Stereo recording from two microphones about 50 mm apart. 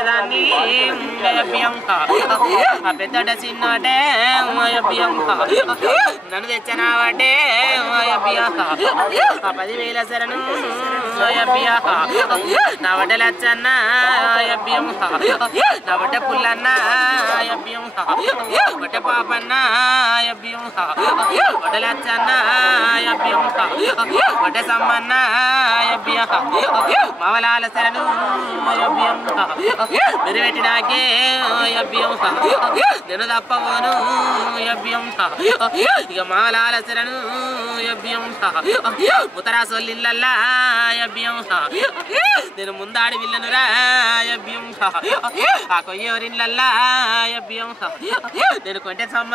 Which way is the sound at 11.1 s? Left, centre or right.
Centre.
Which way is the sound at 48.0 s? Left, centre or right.
Centre.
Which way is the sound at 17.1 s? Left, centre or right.
Centre.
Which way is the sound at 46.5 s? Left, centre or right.
Centre.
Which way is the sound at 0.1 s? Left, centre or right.
Centre.